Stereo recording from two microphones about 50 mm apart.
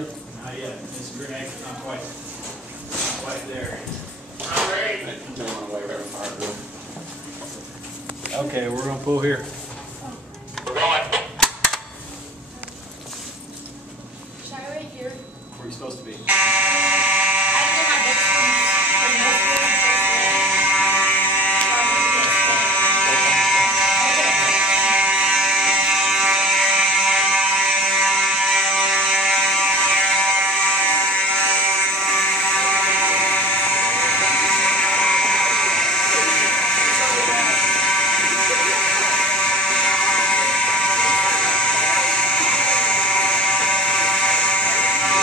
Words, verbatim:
Not yet. It's Greg, not quite, not quite there. All right. I don't want to wave every part. Okay, we're gonna pull here. We're going. Should I wait here? Where are you supposed to be?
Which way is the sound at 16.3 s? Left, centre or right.
Right.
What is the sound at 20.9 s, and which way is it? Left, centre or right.
Vehicle, left.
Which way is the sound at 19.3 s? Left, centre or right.
Right.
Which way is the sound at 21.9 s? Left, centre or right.
Centre.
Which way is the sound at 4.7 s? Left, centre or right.
Centre.